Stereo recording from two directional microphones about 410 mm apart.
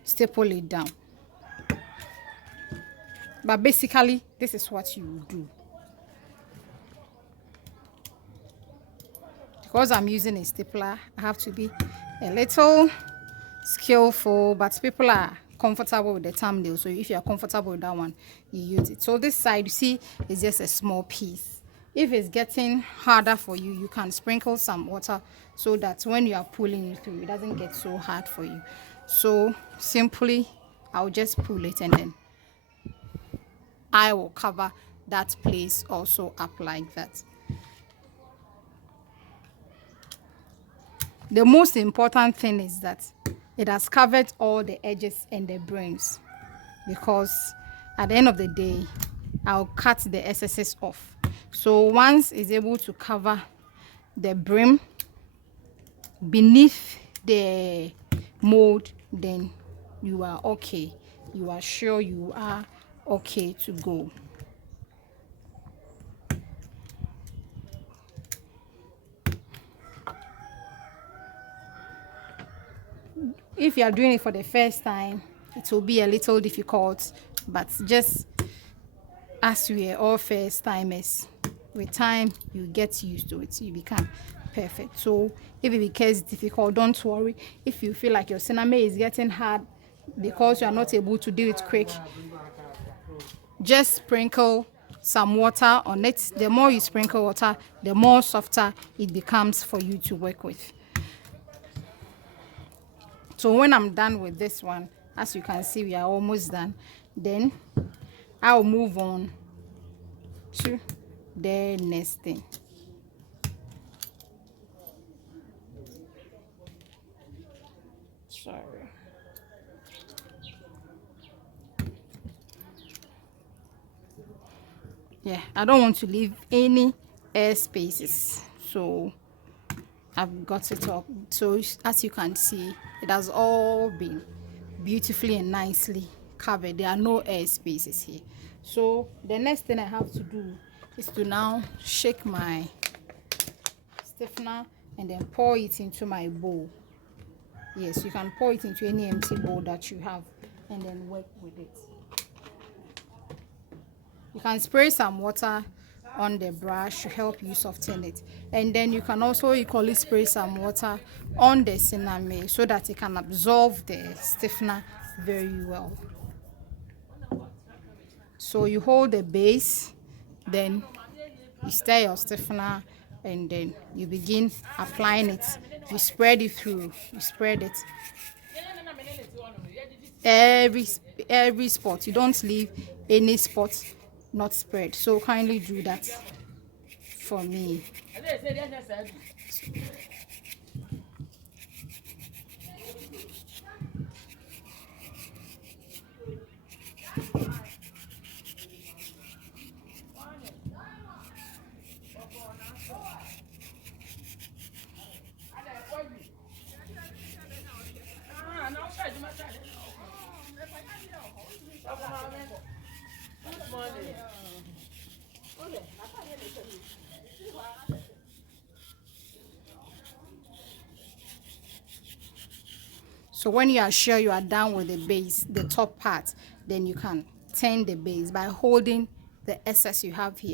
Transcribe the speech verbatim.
staple it down. But basically, this is what you do. Because I'm using a stapler, I have to be a little skillful, but people are comfortable with the thumbnail. So if you are comfortable with that one, you use it. So this side, you see, is just a small piece. If it's getting harder for you, you can sprinkle some water so that when you are pulling it through, it doesn't get so hard for you. So simply, I'll just pull it and then I will cover that place also up like that. The most important thing is that it has covered all the edges and the brims, because at the end of the day, I'll cut the excesses off. So once it's able to cover the brim beneath the mold, then you are okay. You are sure you are okay to go. If you are doing it for the first time, it will be a little difficult, but just as we are all first timers, with time you get used to it, you become perfect. So if it becomes difficult, don't worry. If you feel like your cinnamon is getting hard because you are not able to do it quick, just sprinkle some water on it. The more you sprinkle water, the more softer it becomes for you to work with. So when I'm done with this one, as you can see, we are almost done. Then I'll move on to the next thing. Sorry. Yeah, I don't want to leave any air spaces, so I've got it up. So as you can see, it has all been beautifully and nicely covered. There are no air spaces here. So the next thing I have to do is to now shake my stiffener and then pour it into my bowl. Yes, you can pour it into any empty bowl that you have and then work with it. You can spray some water on the brush to help you soften it, and then you can also equally spray some water on the cinnamon so that it can absorb the stiffener very well. So you hold the base, then you stir your stiffener, and then you begin applying it. You spread it through, you spread it every every spot. You don't leave any spot not spread, so kindly do that for me. So when you are sure you are done with the base, the top part, then you can turn the base by holding the excess you have here.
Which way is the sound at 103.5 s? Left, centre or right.
Right.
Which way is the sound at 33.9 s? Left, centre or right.
Right.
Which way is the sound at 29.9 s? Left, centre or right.
Right.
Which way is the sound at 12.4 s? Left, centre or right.
Right.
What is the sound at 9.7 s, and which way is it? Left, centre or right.
A woman's voice, right.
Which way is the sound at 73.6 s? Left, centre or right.
Centre.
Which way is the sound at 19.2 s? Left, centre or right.
Right.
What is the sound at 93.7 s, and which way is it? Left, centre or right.
A woman's voice, right.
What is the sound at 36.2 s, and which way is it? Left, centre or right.
A woman's voice, right.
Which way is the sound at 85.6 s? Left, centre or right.
Right.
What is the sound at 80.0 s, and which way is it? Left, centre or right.
A woman's voice, right.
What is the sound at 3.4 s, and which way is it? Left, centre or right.
A woman's voice, right.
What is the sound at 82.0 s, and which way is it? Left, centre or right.
A woman's voice, right.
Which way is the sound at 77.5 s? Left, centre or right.
Right.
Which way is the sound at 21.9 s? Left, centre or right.
Right.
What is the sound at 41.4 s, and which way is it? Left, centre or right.
A woman's voice, right.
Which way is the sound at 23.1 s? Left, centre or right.
Right.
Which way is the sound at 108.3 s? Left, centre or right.
Right.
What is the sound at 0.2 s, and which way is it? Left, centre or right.
A woman's voice, right.